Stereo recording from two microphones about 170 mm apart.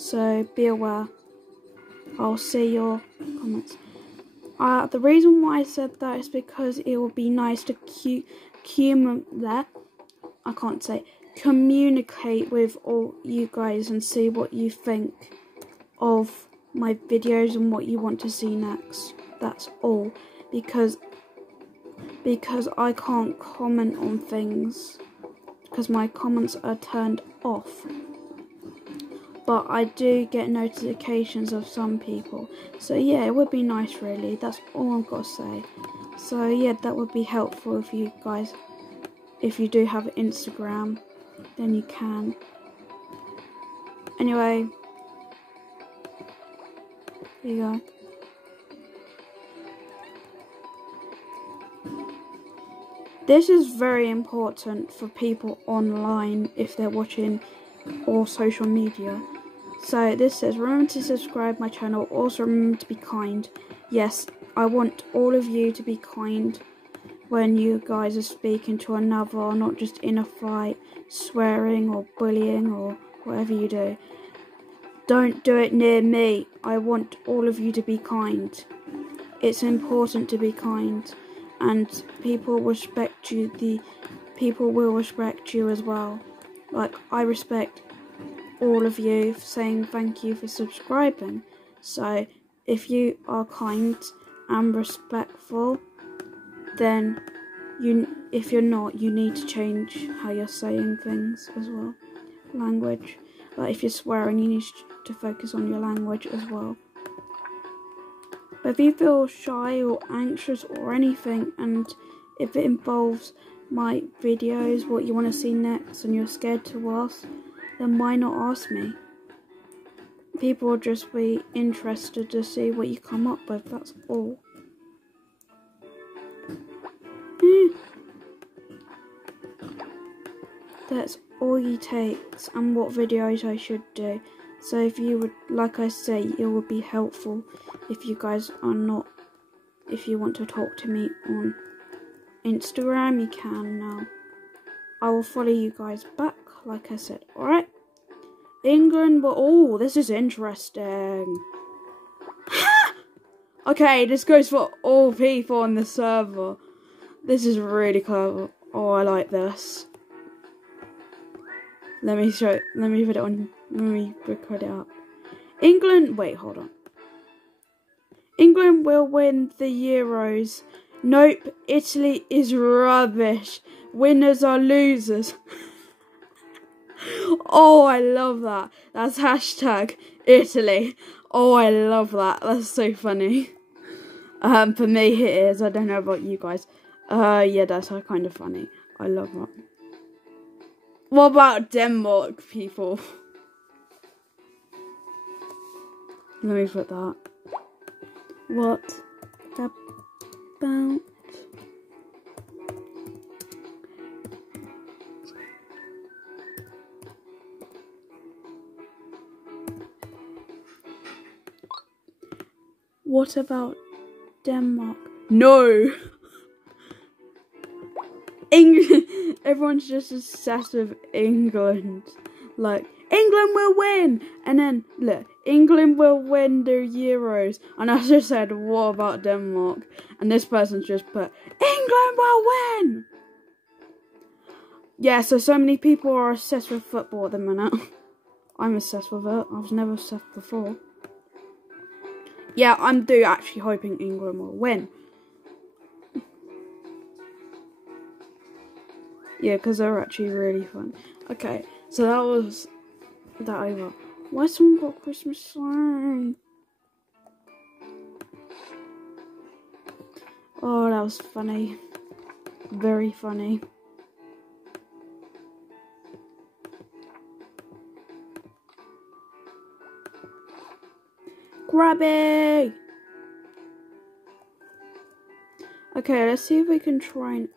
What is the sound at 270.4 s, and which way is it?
Music, 5° right (ahead or behind).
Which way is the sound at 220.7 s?
5° right (ahead or behind).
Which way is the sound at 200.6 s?
10° left (ahead or behind).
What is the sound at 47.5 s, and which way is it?
Speech, 5° right (ahead or behind).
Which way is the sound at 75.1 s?
5° right (ahead or behind).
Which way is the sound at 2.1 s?
Centre (ahead or behind).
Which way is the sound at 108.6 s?
Centre (ahead or behind).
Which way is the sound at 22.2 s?
Centre (ahead or behind).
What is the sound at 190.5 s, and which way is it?
Speech, 5° right (ahead or behind).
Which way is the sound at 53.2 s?
Centre (ahead or behind).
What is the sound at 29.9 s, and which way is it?
Speech, centre (ahead or behind).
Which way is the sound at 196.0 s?
5° right (ahead or behind).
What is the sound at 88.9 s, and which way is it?
Speech, centre (ahead or behind).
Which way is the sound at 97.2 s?
20° right (ahead or behind).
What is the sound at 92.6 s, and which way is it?
Speech, centre (ahead or behind).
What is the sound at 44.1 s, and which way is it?
Speech, centre (ahead or behind).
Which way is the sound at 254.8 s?
Centre (ahead or behind).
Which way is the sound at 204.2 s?
45° left (ahead or behind).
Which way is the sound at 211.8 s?
65° left (ahead or behind).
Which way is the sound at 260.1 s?
5° right (ahead or behind).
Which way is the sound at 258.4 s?
5° right (ahead or behind).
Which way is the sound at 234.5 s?
5° right (ahead or behind).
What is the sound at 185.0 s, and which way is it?
Speech, 5° right (ahead or behind).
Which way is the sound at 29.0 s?
5° right (ahead or behind).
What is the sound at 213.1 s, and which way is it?
Speech, centre (ahead or behind).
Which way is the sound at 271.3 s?
15° right (ahead or behind).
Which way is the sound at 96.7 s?
Centre (ahead or behind).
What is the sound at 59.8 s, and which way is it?
Speech, centre (ahead or behind).